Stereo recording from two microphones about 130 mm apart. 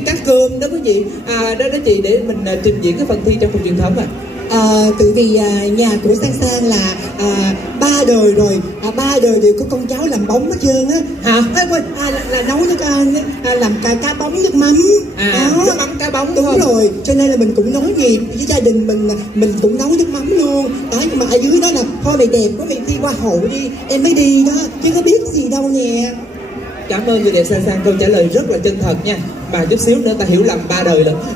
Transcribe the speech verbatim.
Cá cơm đó quý vị, à, đó đó chị, để mình uh, trình diễn cái phần thi trang phục truyền thống ạ. À. À, tự vì à, nhà của Sang Sang là à, ba đời rồi, à, ba đời đều có con cháu làm bóng hết trơn á. Hả? À, quên, à, là, là nấu nước à, làm cá, cá bóng nước mắm. À, đó. Nước mắm cá bóng đúng, đúng không? Rồi, cho nên là mình cũng nối nghiệp với gia đình mình, mình cũng nấu nước mắm luôn. Đó, nhưng mà ở dưới đó là thôi mày đẹp quá, mày thi hoa hậu đi, em mới đi đó, chứ có biết gì đâu nè. Cảm ơn người đẹp Sang Sang câu trả lời rất là chân thật nha. Mà chút xíu nữa ta hiểu lầm ba đời rồi.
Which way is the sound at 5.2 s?
20° left (ahead or behind).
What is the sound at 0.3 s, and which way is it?
Speech, 20° left (ahead or behind).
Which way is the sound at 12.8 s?
25° left (ahead or behind).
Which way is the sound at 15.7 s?
25° left (ahead or behind).